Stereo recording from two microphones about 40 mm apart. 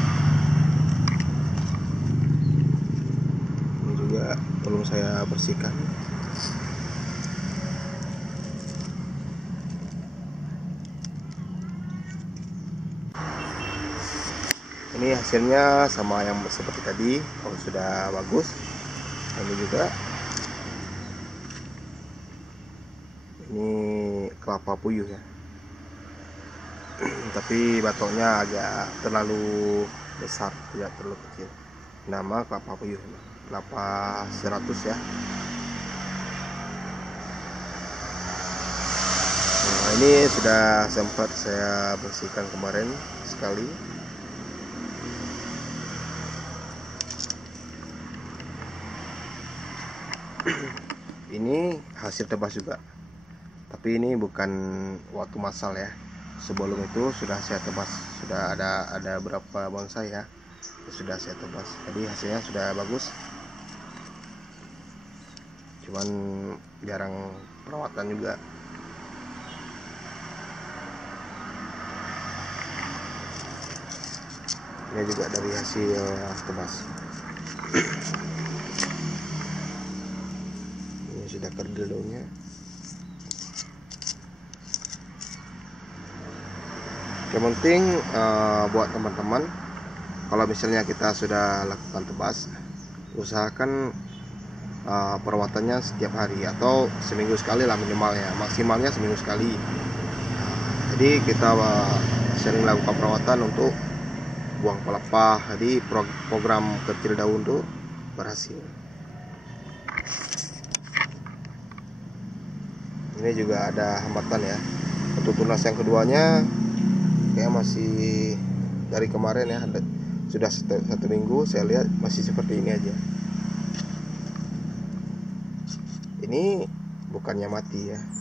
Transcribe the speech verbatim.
Ini juga perlu saya bersihkan. Ini hasilnya sama yang seperti tadi, kalau sudah bagus. Ini juga, ini kelapa puyuh ya, tapi batoknya agak terlalu besar, tidak terlalu kecil. Nama kelapa puyuh, kelapa seratus ya. Nah, ini sudah sempat saya bersihkan kemarin sekali. Ini hasil tebas juga, tapi ini bukan waktu masal ya. Sebelum itu sudah saya tebas, sudah ada ada berapa bonsai ya, sudah saya tebas. Jadi hasilnya sudah bagus, cuman jarang perawatan juga. Ini juga dari hasil tebas. Sudah kerdil daunnya. Yang penting uh, buat teman-teman, kalau misalnya kita sudah lakukan tebas, usahakan uh, perawatannya setiap hari atau seminggu sekali lah minimal ya, maksimalnya seminggu sekali. Jadi kita uh, sering lakukan perawatan untuk buang pelepah. Jadi program kecil daun itu berhasil. Ini juga ada hambatan ya. Untuk tunas yang keduanya kayak masih dari kemarin ya, sudah satu, satu minggu saya lihat masih seperti ini aja. Ini bukannya mati ya,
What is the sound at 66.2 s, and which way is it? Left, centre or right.
Speech, centre.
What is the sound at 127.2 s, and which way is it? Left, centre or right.
Speech, centre.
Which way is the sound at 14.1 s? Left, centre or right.
Centre.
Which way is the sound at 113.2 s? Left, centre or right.
Centre.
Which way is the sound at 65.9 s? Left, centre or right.
Centre.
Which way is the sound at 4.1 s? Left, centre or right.
Centre.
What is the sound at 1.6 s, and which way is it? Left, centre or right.
Vehicle, centre.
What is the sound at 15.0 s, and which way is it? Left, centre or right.
Speech, centre.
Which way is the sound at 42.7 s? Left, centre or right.
Centre.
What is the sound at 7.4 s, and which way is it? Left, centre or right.
Vehicle, centre.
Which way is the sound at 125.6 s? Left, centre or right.
Centre.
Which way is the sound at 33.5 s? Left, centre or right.
Centre.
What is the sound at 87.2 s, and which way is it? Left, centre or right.
Speech, centre.